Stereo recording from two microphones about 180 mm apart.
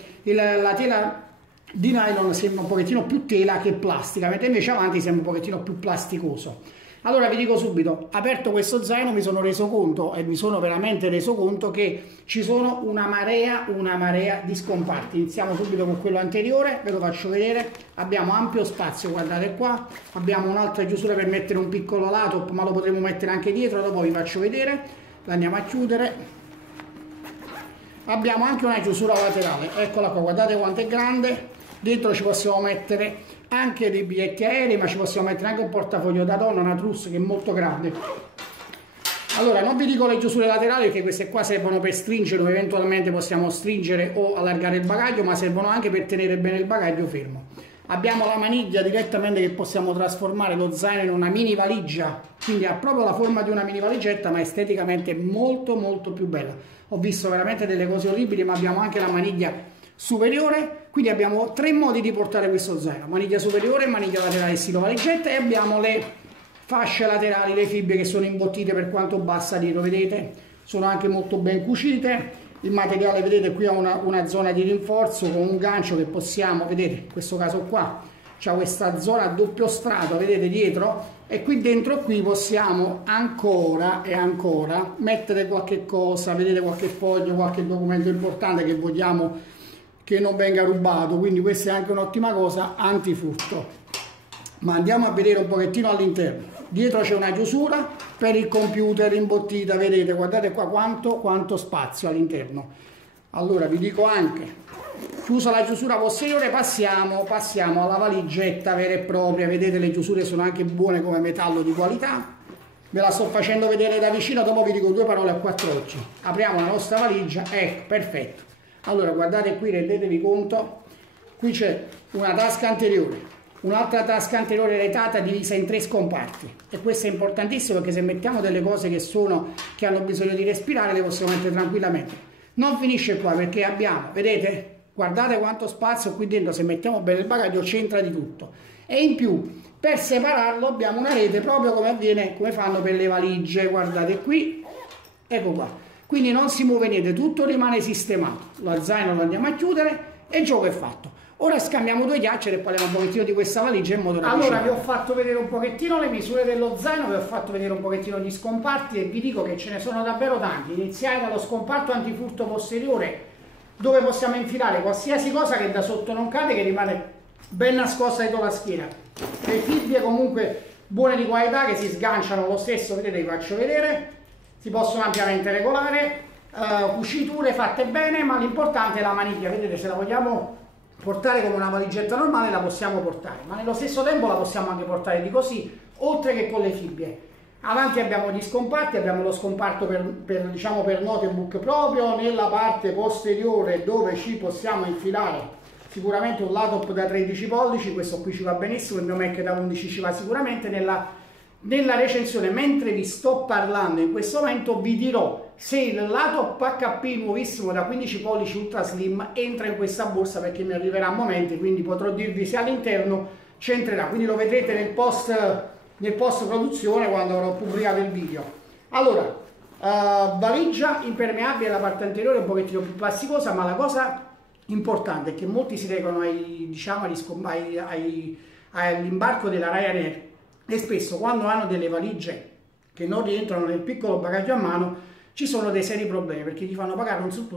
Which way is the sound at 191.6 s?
10° left (ahead or behind).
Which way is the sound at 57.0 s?
55° right (ahead or behind).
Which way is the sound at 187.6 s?
10° left (ahead or behind).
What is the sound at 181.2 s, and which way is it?
Speech, 15° left (ahead or behind).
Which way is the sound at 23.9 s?
55° right (ahead or behind).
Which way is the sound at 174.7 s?
10° left (ahead or behind).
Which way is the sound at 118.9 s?
55° right (ahead or behind).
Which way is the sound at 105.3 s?
55° right (ahead or behind).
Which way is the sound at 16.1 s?
50° right (ahead or behind).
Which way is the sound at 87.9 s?
55° right (ahead or behind).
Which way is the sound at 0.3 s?
55° right (ahead or behind).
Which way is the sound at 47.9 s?
55° right (ahead or behind).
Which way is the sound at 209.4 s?
5° left (ahead or behind).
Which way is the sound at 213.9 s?
5° left (ahead or behind).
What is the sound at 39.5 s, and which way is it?
Speech, 55° right (ahead or behind).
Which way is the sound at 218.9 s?
5° left (ahead or behind).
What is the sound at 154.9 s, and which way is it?
A woman's voice, 10° left (ahead or behind).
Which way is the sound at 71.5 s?
50° right (ahead or behind).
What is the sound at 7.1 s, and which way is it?
A man's voice, 55° right (ahead or behind).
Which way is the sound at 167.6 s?
5° left (ahead or behind).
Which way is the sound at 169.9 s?
5° left (ahead or behind).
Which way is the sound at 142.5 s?
55° right (ahead or behind).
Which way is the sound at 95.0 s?
55° right (ahead or behind).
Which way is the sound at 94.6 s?
55° right (ahead or behind).